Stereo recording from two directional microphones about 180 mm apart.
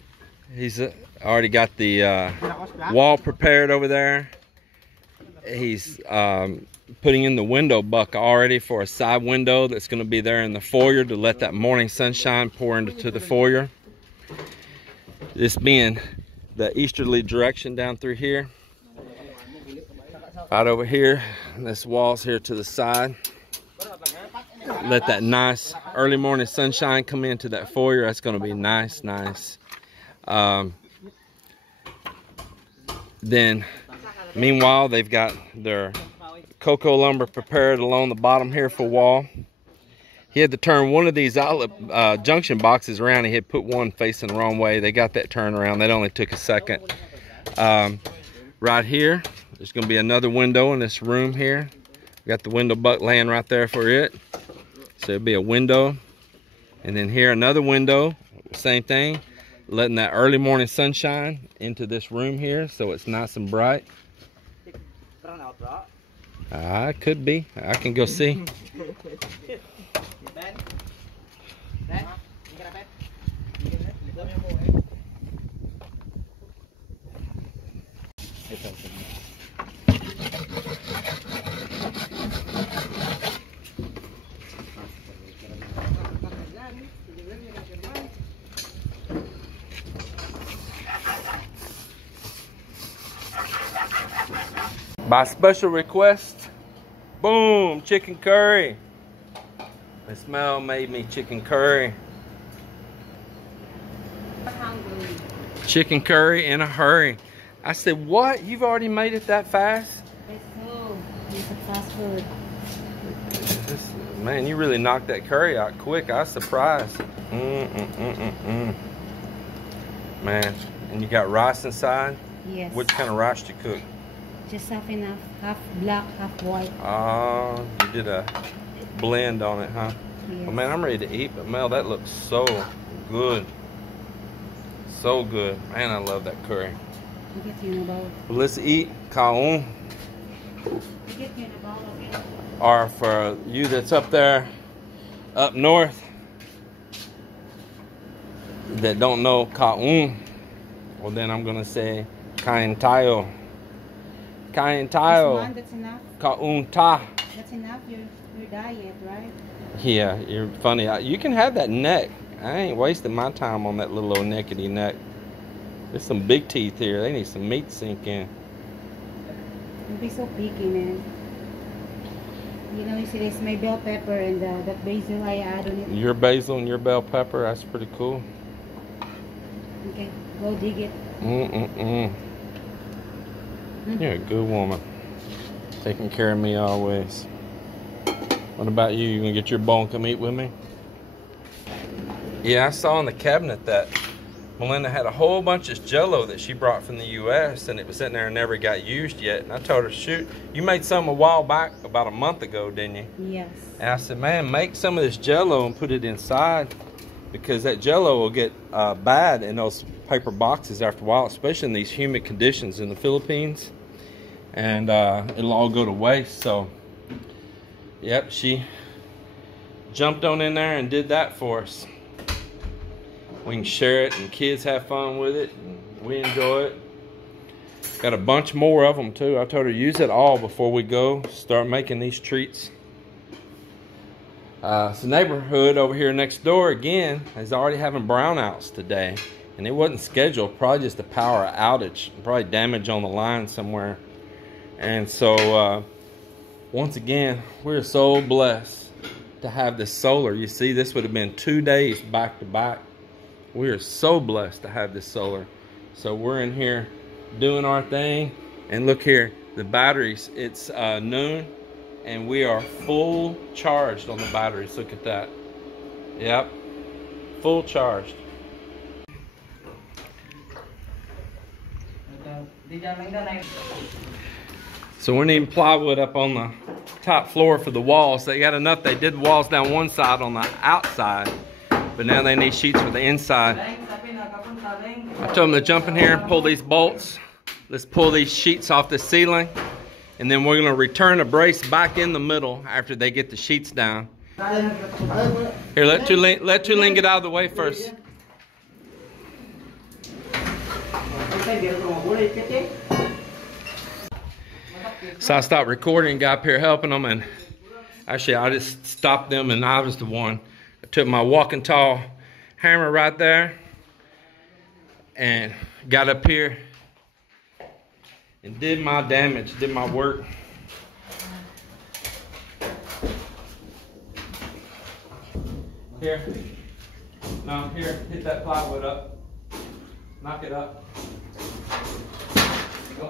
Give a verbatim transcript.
He's uh, already got the uh, wall prepared over there. He's um, putting in the window buck already for a side window that's going to be there in the foyer to let that morning sunshine pour into the foyer. This being the easterly direction down through here. Right over here, this wall's here to the side. Let that nice early morning sunshine come into that foyer. That's going to be nice, nice. Um, then, meanwhile, they've got their cocoa lumber prepared along the bottom here for wall. He had to turn one of these outlet uh, junction boxes around. He had put one facing the wrong way. They got that turned around. That only took a second. Um, right here, there's going to be another window in this room here. Got the window butt laying right there for it. So it'll be a window. And then here, another window. Same thing. Letting that early morning sunshine into this room here so it's nice and bright. Ah, uh, could be. I can go see. By special request, boom, chicken curry. The smell made me chicken curry. Chicken curry in a hurry. I said, what? You've already made it that fast? It's slow. It's a fast food. This, man, you really knocked that curry out quick. I was surprised. Mm, mm, mm, mm, mm. Man, and you got rice inside? Yes. What kind of rice did you cook? Just half enough, half black, half white. Oh, you did a blend on it, huh? Yes. Oh man, I'm ready to eat, but Mel, that looks so good. So good. Man, I love that curry. Well, let's eat, Kaun. Or for you that's up there, up north, that don't know Kaun, well then I'm gonna say Kain Tayo. Kain Tayo. That's enough. Kaun Ta. That's enough. Your your diet, right? Yeah, you're funny. You can have that neck. I ain't wasting my time on that little old neckety neck. There's some big teeth here. They need some meat to sink in. Don't be so picky, man. You know, you see this, my bell pepper and uh, that basil I add on it. Your basil and your bell pepper, that's pretty cool. Okay, go dig it. Mm-mm-mm. Mm. You're a good woman. Taking care of me always. What about you? You gonna get your bowl and come eat with me? Yeah, I saw in the cabinet that Melinda had a whole bunch of Jell-O that she brought from the U S and it was sitting there and never got used yet. And I told her, shoot, you made some a while back, about a month ago, didn't you? Yes. And I said, man, make some of this Jell-O and put it inside, because that Jell-O will get uh, bad in those paper boxes after a while, especially in these humid conditions in the Philippines. And uh, it'll all go to waste. So, yep, she jumped on in there and did that for us. We can share it and kids have fun with it and we enjoy it. Got a bunch more of them too. I told her use it all before we go start making these treats. Uh, it's the neighborhood over here next door again is already having brownouts today, and it wasn't scheduled, probably just a power outage, probably damage on the line somewhere. And so uh, once again, we're so blessed to have this solar. You see, this would have been two days back to back. We are so blessed to have this solar. So we're in here doing our thing, and look here, the batteries, it's uh, noon and we are full charged on the batteries. Look at that. Yep, full charged. So we're needing plywood up on the top floor for the walls. They got enough, they did the walls down one side on the outside, but now they need sheets for the inside. I told them to jump in here and pull these bolts. Let's pull these sheets off the ceiling, and then we're gonna return a brace back in the middle after they get the sheets down. Here, let Tulane, let Tulane get out of the way first. So I stopped recording, got up here helping them, and actually I just stopped them and I was the one. I took my walking tall hammer right there and got up here and did my damage, did my work. Here, no, here, hit that plywood up, knock it up.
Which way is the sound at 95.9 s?
30° right (ahead or behind).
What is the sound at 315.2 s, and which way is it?
A man's voice, 20° right (ahead or behind).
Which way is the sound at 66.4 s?
40° right (ahead or behind).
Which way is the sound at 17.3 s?
Centre (ahead or behind).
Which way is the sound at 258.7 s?
15° right (ahead or behind).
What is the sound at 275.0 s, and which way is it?
Speech, 20° right (ahead or behind).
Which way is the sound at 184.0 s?
10° right (ahead or behind).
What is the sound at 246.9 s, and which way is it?
Speech, 15° right (ahead or behind).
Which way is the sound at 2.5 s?
5° left (ahead or behind).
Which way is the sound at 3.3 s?
15° right (ahead or behind).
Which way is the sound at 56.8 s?
20° right (ahead or behind).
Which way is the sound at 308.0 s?
30° right (ahead or behind).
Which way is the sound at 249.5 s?
25° right (ahead or behind).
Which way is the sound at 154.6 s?
10° right (ahead or behind).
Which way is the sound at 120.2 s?
10° right (ahead or behind).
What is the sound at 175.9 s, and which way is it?
Speech, 5° right (ahead or behind).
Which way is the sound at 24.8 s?
30° right (ahead or behind).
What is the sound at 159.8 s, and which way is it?
Speech, 10° right (ahead or behind).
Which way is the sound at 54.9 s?
30° right (ahead or behind).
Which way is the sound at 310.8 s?
5° right (ahead or behind).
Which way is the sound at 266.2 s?
10° left (ahead or behind).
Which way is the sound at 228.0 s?
Centre (ahead or behind).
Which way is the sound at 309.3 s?
30° right (ahead or behind).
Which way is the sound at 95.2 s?
15° right (ahead or behind).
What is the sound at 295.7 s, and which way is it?
Speech, 30° right (ahead or behind).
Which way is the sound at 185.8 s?
20° right (ahead or behind).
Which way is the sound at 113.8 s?
10° right (ahead or behind).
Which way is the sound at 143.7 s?
25° right (ahead or behind).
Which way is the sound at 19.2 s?
15° right (ahead or behind).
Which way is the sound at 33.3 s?
30° right (ahead or behind).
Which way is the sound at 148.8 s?
15° right (ahead or behind).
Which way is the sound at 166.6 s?
5° right (ahead or behind).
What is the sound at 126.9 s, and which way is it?
Speech, 15° right (ahead or behind).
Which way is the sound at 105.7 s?
10° right (ahead or behind).